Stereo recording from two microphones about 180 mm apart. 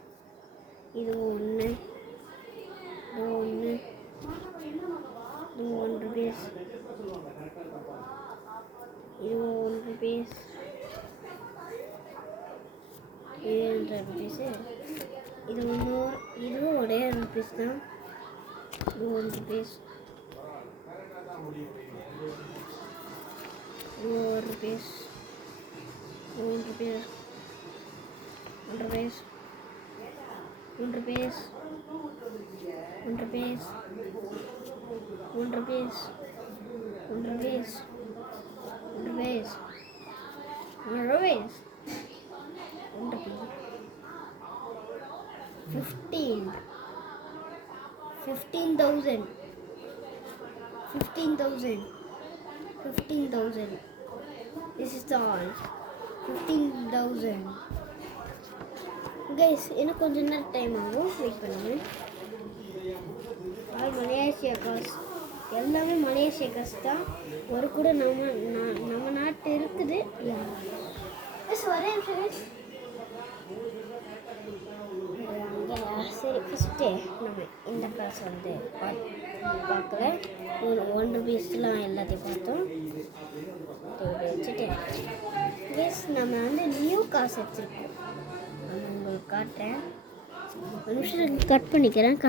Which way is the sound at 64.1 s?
45° left (ahead or behind).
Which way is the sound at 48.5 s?
70° left (ahead or behind).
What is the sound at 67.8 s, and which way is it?
A child's voice, 55° left (ahead or behind).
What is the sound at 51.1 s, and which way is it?
A child's voice, 60° left (ahead or behind).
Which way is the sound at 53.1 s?
65° left (ahead or behind).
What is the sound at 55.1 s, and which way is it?
A woman's voice, 75° left (ahead or behind).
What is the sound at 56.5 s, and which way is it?
A child's voice, 65° left (ahead or behind).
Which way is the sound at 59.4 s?
65° left (ahead or behind).